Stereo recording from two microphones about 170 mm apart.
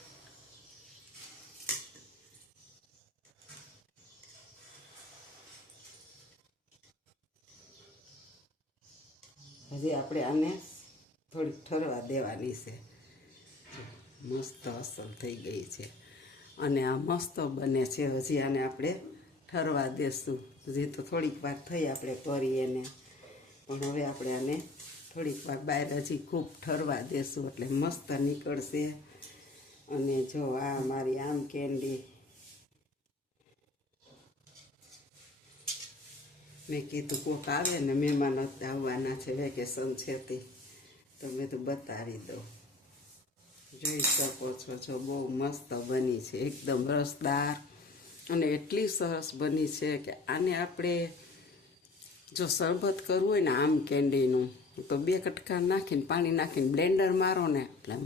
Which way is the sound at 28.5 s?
90° left.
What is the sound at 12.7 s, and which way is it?
Speech, 65° left (ahead or behind).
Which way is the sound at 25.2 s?
65° left (ahead or behind).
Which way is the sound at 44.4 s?
90° left.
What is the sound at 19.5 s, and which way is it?
Speech, 80° left.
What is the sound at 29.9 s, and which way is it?
Speech, 50° left (ahead or behind).